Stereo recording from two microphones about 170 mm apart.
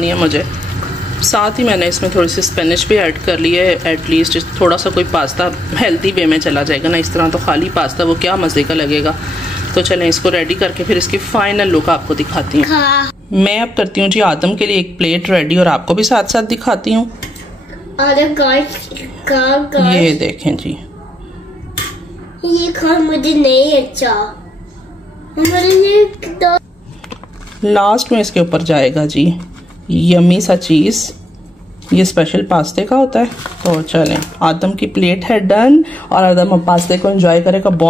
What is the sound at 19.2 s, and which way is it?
A woman's voice, 90° left.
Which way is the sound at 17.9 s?
90° left.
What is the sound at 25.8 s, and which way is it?
Speech, 80° left.